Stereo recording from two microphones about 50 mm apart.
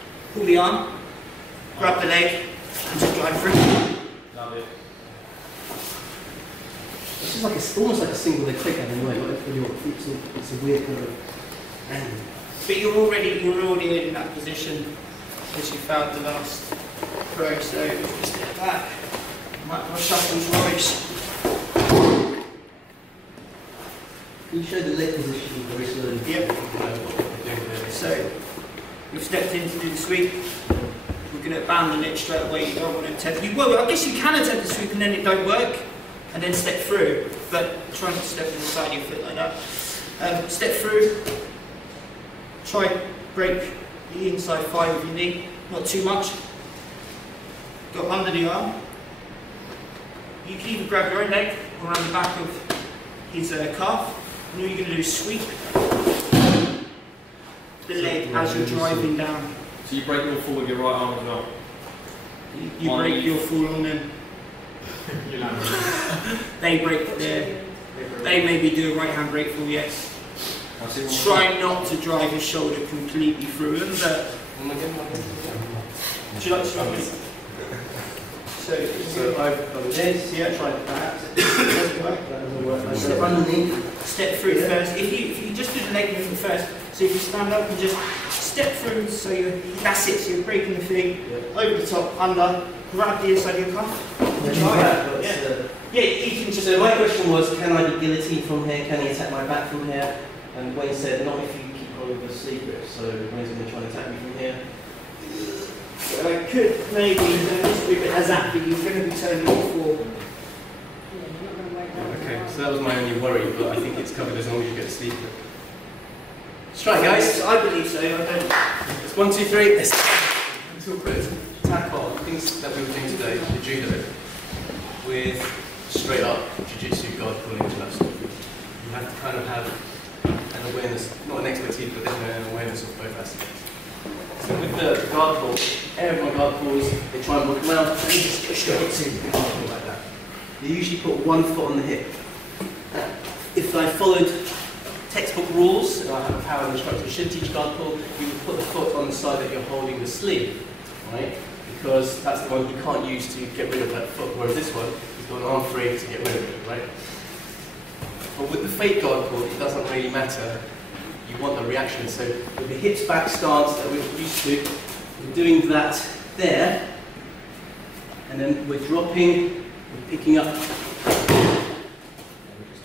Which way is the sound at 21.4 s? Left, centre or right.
Centre.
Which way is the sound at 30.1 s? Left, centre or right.
Centre.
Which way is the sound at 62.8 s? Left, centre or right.
Centre.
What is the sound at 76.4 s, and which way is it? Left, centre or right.
A man's voice, centre.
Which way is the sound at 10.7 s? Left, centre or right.
Centre.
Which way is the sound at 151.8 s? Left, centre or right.
Centre.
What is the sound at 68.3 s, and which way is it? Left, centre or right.
A man's voice, centre.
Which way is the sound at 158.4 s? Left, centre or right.
Centre.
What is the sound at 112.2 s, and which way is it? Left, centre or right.
A man's voice, centre.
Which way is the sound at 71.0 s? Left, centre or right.
Centre.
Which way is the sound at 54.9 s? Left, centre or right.
Centre.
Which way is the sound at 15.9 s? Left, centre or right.
Centre.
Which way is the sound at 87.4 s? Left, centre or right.
Centre.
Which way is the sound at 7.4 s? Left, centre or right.
Centre.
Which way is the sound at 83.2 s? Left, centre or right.
Centre.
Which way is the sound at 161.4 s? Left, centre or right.
Centre.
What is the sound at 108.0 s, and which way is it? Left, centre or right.
A man's voice, centre.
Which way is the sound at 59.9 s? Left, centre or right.
Left.